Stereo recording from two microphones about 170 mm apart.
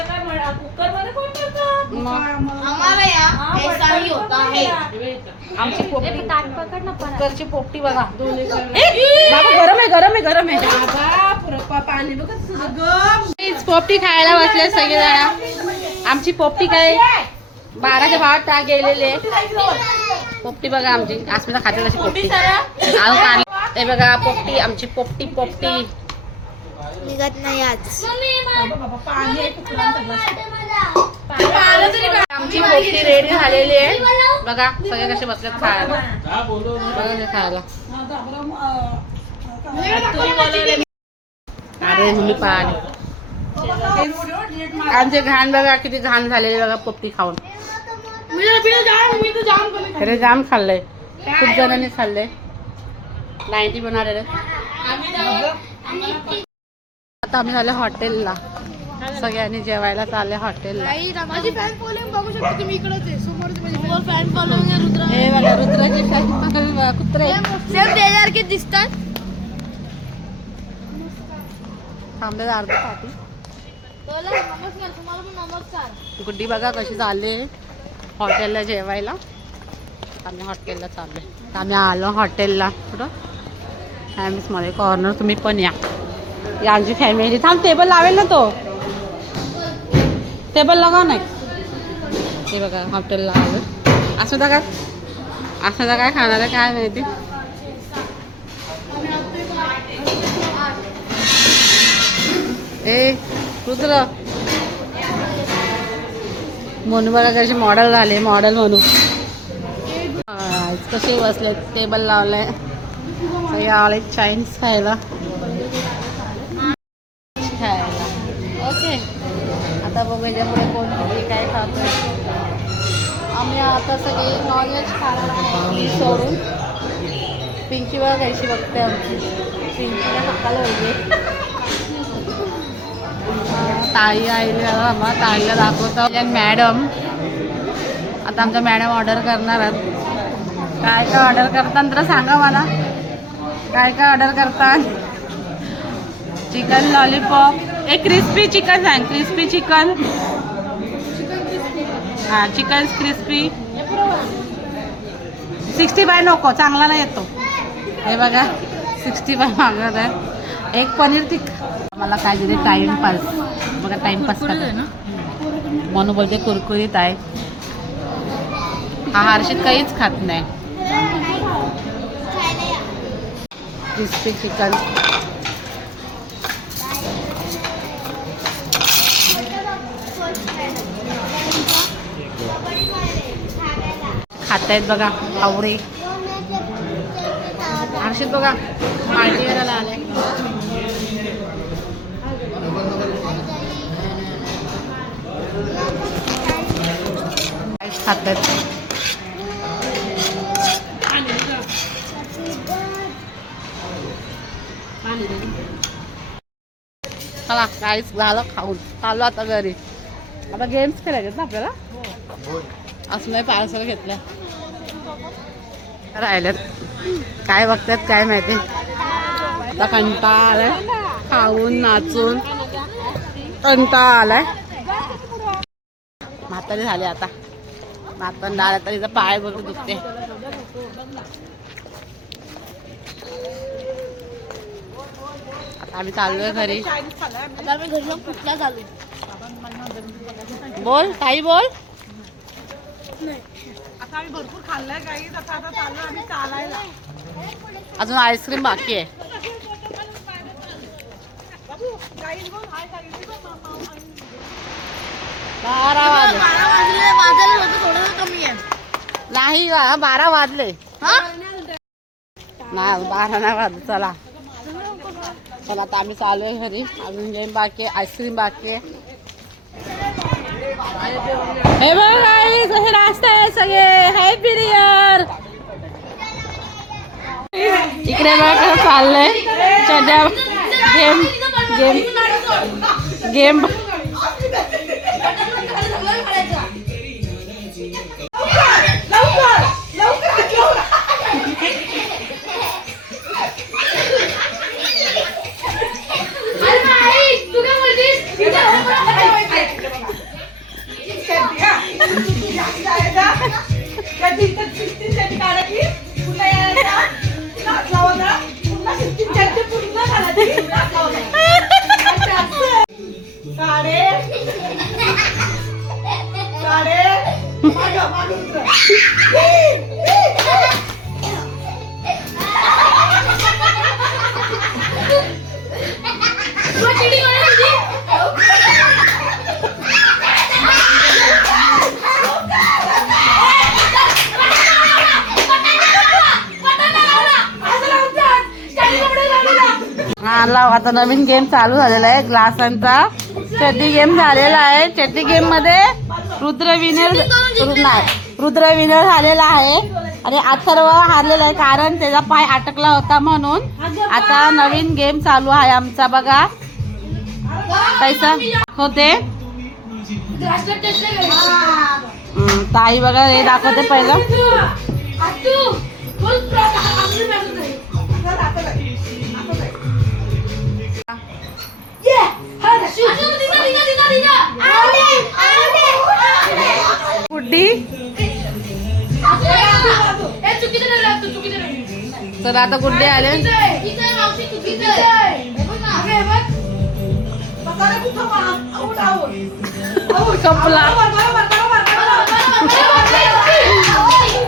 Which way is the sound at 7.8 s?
Centre (ahead or behind).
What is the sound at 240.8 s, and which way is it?
Speech, 40° right (ahead or behind).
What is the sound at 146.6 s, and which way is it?
Speech, 10° right (ahead or behind).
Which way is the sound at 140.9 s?
15° right (ahead or behind).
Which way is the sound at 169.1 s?
Centre (ahead or behind).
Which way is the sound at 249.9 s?
40° left (ahead or behind).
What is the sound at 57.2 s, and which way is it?
Speech, 20° left (ahead or behind).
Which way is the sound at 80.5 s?
Centre (ahead or behind).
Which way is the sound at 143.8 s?
15° right (ahead or behind).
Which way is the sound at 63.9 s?
30° right (ahead or behind).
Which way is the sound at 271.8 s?
30° left (ahead or behind).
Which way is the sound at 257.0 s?
90° right.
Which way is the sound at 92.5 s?
30° right (ahead or behind).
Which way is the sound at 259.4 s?
25° right (ahead or behind).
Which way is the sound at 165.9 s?
35° right (ahead or behind).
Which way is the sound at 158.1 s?
20° right (ahead or behind).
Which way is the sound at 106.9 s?
25° right (ahead or behind).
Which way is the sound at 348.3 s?
15° left (ahead or behind).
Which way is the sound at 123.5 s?
15° left (ahead or behind).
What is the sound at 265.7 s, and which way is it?
A woman's voice, 35° right (ahead or behind).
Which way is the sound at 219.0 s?
5° right (ahead or behind).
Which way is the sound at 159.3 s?
10° right (ahead or behind).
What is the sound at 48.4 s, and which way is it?
Speech, 90° right.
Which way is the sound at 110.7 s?
25° right (ahead or behind).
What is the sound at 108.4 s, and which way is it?
A woman's voice, 25° right (ahead or behind).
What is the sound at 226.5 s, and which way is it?
Speech, 25° right (ahead or behind).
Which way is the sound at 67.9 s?
20° right (ahead or behind).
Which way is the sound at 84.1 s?
10° right (ahead or behind).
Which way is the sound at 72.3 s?
15° left (ahead or behind).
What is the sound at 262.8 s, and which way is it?
A child's voice, 25° right (ahead or behind).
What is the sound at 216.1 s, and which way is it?
Speech, 10° right (ahead or behind).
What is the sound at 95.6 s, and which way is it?
A woman's voice, 5° right (ahead or behind).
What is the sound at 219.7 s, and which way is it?
Speech, 30° right (ahead or behind).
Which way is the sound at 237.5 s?
30° right (ahead or behind).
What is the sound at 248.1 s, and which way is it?
A woman's voice, 10° right (ahead or behind).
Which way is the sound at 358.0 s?
5° left (ahead or behind).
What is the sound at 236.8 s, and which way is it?
A woman's voice, 25° left (ahead or behind).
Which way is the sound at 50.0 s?
15° right (ahead or behind).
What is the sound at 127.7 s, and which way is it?
Speech, 10° left (ahead or behind).